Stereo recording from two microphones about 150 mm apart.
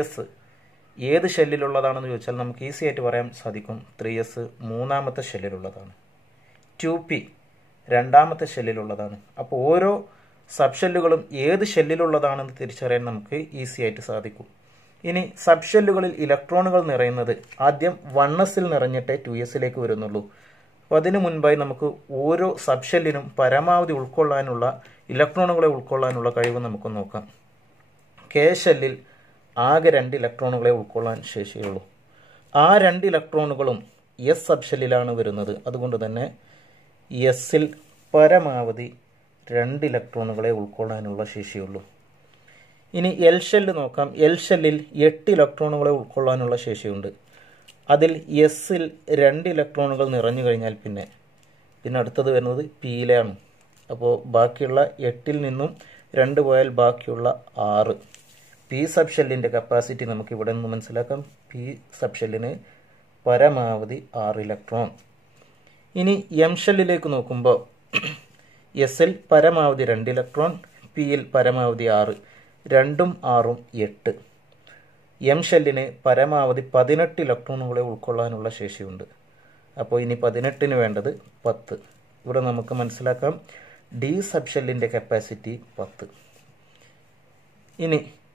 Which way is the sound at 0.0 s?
10° left (ahead or behind).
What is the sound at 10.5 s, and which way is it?
A man's voice, 10° right (ahead or behind).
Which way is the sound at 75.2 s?
30° right (ahead or behind).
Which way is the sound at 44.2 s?
35° right (ahead or behind).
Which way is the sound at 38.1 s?
25° right (ahead or behind).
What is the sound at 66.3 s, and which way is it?
Speech, 35° right (ahead or behind).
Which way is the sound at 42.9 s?
30° right (ahead or behind).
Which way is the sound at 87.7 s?
35° right (ahead or behind).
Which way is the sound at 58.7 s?
30° right (ahead or behind).